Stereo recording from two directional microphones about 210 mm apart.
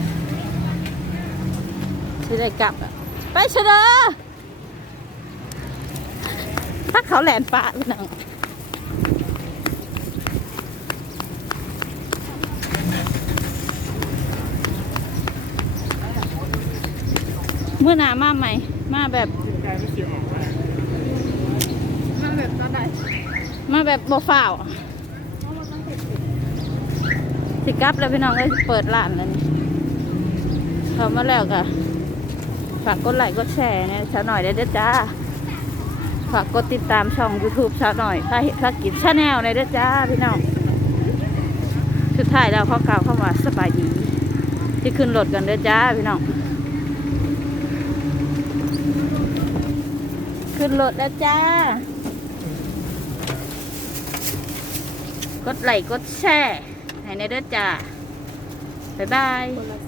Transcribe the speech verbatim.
จะได้กลับอ่ะไปเสนอถ้าเขาแหลนปลาพี่น้องเมื่อหนามาใหม่มาแบบมาแบบตอนไหนมาแบบบ่ฝ่าวสิกลับแล้วพี่น้องก็เปิดร้านแล้วนี่เขามาแล้วค่ะฝากกดไลค์กดแชร์เนี่ยชาหน่อยได้เด้อจ้าฝากกดติดตามช่อง ยูทูบ ชาหน่อยพาเห็ดพากินชาแนลในเด้อจ้าพี่น้องสุดท้ายแล้วเขากล่าวเข้ามาสบายดีที่ขึ้นรถกันเด้อจ้าพี่น้องขึ้นรถแล้วจ้ากดไลค์กดแชร์ให้ในเด้อจ้าบ๊ายบาย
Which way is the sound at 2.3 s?
15° right (ahead or behind).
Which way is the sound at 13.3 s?
25° left (ahead or behind).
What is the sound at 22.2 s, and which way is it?
Vehicle, 50° right (ahead or behind).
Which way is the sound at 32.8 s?
25° left (ahead or behind).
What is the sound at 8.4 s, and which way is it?
Run, 20° left (ahead or behind).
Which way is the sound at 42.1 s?
Centre (ahead or behind).